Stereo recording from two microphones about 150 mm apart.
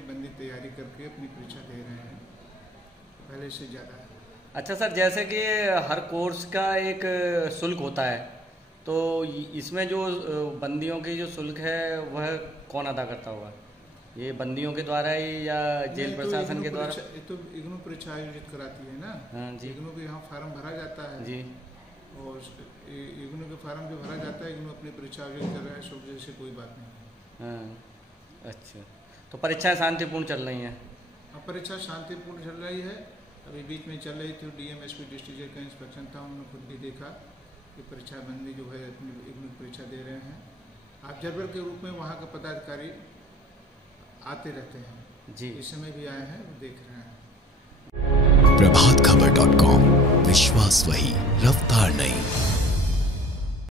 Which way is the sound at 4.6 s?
15° right (ahead or behind).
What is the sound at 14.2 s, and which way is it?
A man's voice, 10° right (ahead or behind).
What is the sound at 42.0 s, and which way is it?
A man's voice, 10° right (ahead or behind).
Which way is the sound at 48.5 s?
Centre (ahead or behind).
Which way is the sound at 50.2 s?
Centre (ahead or behind).